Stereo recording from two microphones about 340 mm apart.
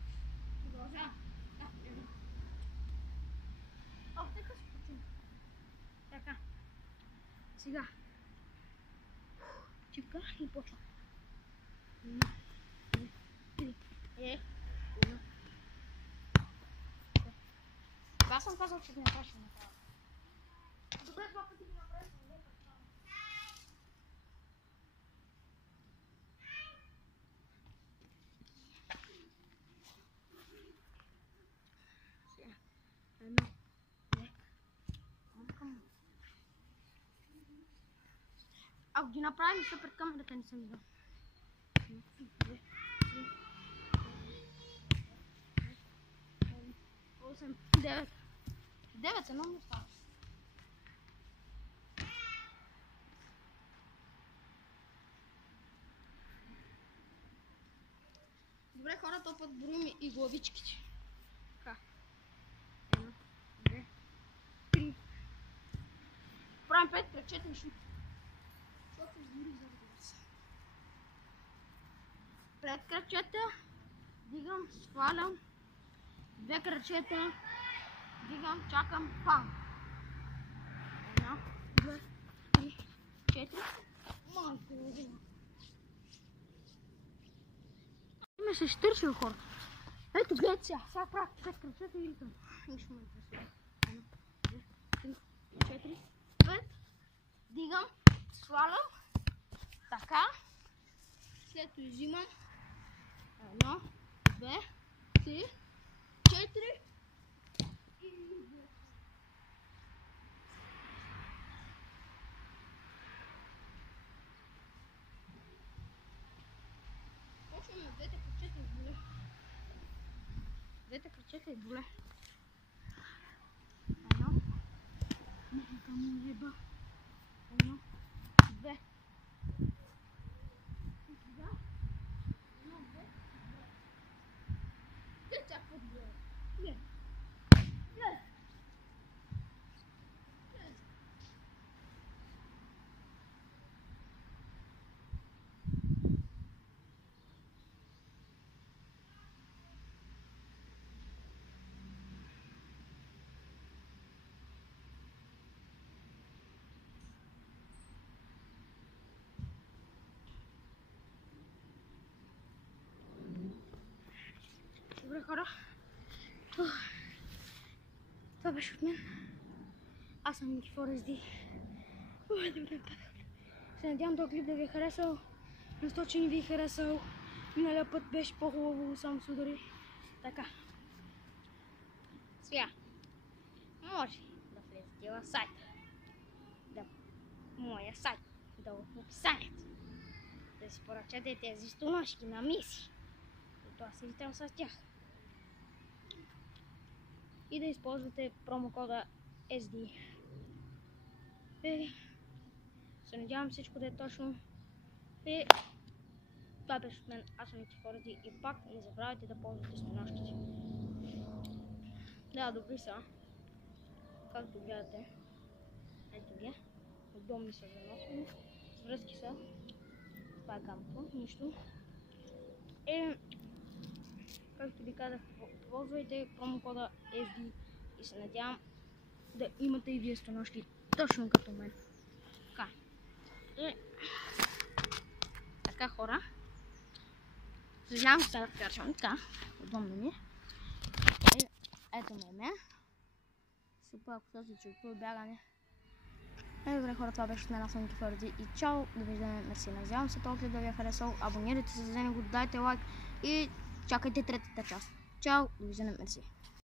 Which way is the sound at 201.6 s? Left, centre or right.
Centre.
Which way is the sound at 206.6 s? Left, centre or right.
Centre.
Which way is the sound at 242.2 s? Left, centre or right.
Centre.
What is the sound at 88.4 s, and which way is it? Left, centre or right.
A woman's voice, centre.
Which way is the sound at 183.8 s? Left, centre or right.
Centre.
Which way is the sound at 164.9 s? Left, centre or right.
Centre.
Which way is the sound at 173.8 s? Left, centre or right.
Centre.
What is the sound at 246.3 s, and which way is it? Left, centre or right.
A woman's voice, centre.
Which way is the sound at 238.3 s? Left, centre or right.
Centre.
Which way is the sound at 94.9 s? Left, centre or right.
Centre.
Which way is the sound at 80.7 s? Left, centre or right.
Left.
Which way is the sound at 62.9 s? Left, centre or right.
Centre.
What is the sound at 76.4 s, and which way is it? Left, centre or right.
A woman's voice, centre.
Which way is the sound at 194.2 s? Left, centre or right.
Centre.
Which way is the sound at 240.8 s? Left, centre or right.
Left.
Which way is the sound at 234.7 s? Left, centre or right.
Left.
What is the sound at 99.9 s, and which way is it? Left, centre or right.
Speech, centre.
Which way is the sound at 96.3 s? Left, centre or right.
Centre.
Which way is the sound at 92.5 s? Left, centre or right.
Centre.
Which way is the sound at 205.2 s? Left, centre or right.
Centre.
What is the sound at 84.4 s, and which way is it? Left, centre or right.
A child's voice, left.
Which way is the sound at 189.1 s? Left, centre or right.
Centre.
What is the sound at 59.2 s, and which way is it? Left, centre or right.
Speech, left.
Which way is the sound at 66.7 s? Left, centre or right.
Centre.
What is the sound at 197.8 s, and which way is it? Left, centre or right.
Speech, centre.